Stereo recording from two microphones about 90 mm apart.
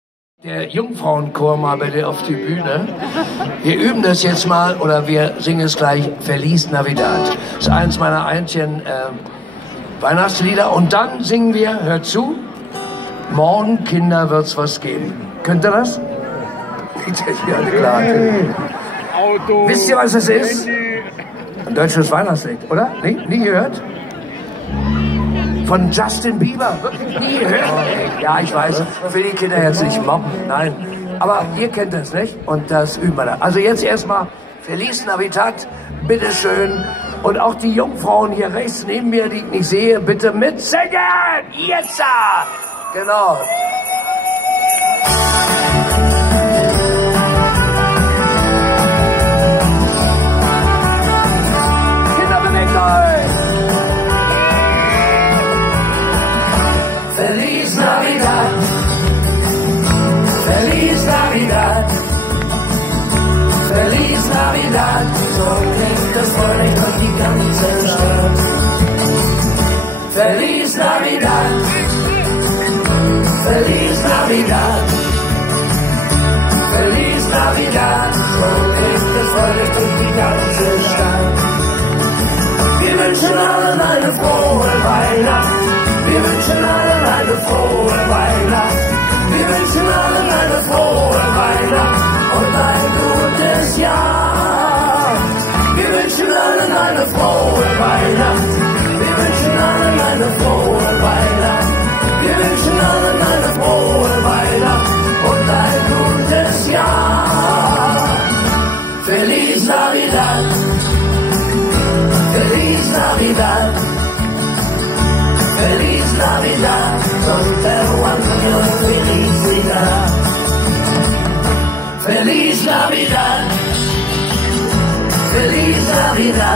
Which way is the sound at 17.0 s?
15° left (ahead or behind).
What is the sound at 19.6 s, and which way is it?
Speech, 20° left (ahead or behind).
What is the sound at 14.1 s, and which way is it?
A man's voice, 15° left (ahead or behind).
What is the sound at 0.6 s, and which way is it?
A man's voice, 15° left (ahead or behind).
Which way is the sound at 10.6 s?
15° left (ahead or behind).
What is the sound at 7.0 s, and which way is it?
Speech, 55° left (ahead or behind).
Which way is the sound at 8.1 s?
20° left (ahead or behind).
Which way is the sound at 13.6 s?
65° left (ahead or behind).